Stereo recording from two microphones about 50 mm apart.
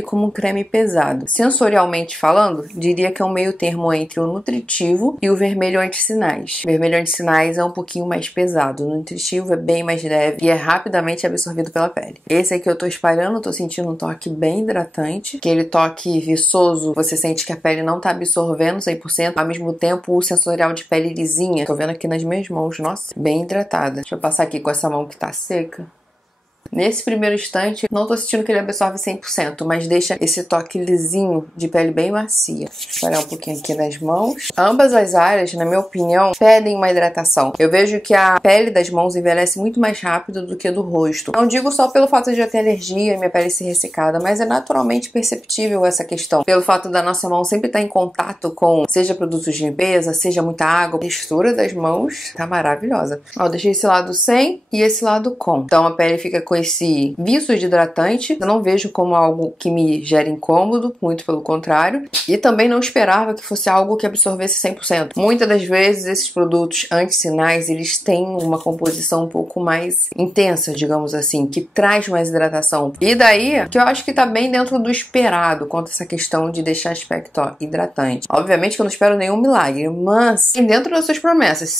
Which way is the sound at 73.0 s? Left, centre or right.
Centre.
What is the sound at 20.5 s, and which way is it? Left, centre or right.
A woman's voice, centre.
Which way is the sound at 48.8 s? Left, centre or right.
Centre.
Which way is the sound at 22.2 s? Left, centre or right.
Centre.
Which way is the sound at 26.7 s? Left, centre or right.
Centre.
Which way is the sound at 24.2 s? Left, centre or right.
Left.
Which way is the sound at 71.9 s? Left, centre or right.
Left.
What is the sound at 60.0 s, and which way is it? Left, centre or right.
A woman's voice, centre.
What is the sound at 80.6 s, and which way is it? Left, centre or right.
Speech, centre.